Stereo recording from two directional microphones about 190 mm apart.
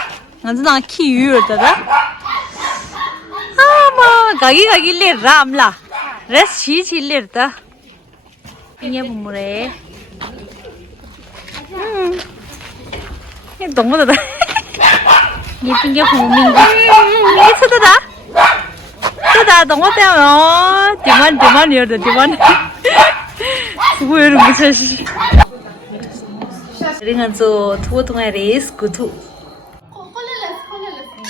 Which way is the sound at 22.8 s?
5° right (ahead or behind).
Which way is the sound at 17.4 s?
10° right (ahead or behind).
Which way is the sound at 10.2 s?
30° right (ahead or behind).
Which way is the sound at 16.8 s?
55° right (ahead or behind).